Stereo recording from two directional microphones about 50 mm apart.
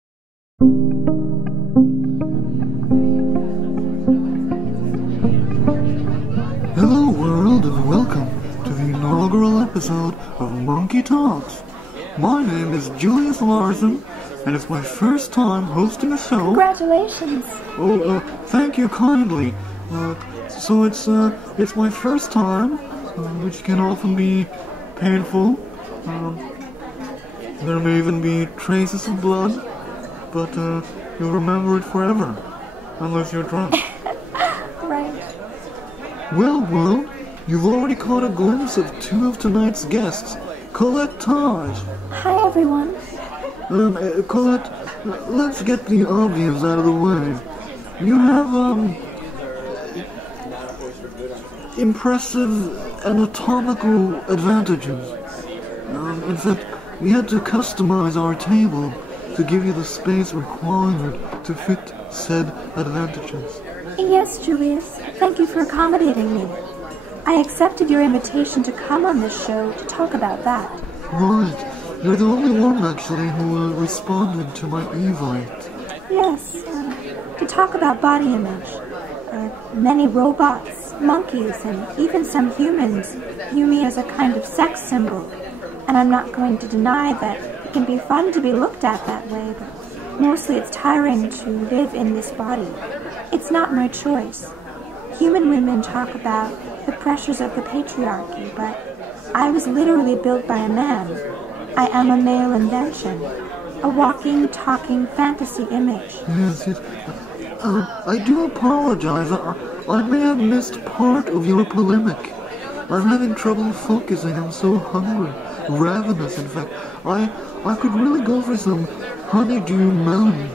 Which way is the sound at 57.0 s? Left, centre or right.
Centre.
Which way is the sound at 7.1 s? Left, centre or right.
Centre.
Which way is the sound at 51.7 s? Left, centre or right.
Centre.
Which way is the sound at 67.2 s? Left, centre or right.
Right.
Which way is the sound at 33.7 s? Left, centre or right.
Right.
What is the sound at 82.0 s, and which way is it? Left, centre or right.
A woman's voice, right.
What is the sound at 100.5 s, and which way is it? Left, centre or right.
A woman's voice, right.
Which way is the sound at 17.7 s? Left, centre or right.
Centre.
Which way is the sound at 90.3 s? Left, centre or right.
Right.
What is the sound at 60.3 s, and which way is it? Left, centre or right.
Speech, centre.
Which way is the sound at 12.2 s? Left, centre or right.
Centre.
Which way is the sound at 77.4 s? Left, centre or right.
Right.